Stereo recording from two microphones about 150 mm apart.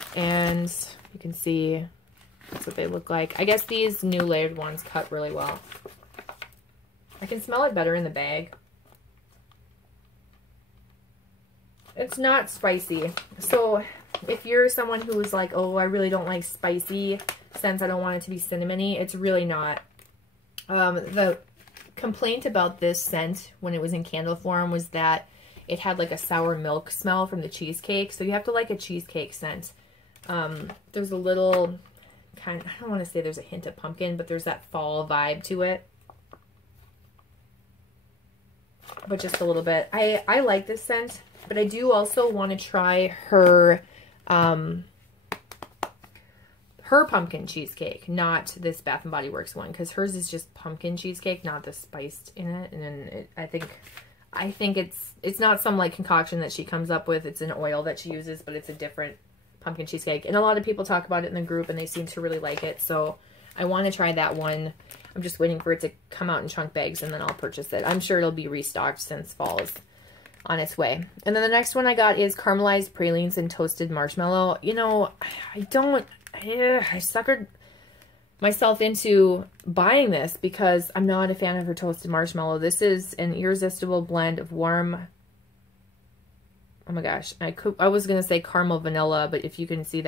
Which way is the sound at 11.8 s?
30° left (ahead or behind).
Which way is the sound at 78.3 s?
45° left (ahead or behind).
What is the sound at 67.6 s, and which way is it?
Speech, 30° left (ahead or behind).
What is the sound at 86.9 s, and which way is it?
Speech, 25° left (ahead or behind).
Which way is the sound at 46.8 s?
25° left (ahead or behind).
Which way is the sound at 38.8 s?
35° left (ahead or behind).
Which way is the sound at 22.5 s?
45° left (ahead or behind).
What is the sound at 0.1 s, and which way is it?
Speech, 30° left (ahead or behind).